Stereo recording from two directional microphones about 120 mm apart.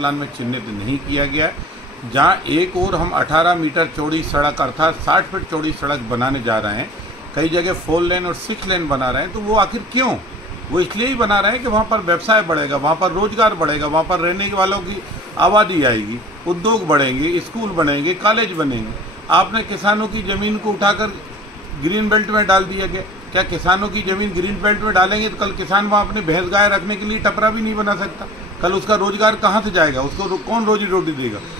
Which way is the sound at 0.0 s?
40° right (ahead or behind).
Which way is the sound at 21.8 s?
35° right (ahead or behind).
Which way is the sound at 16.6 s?
40° right (ahead or behind).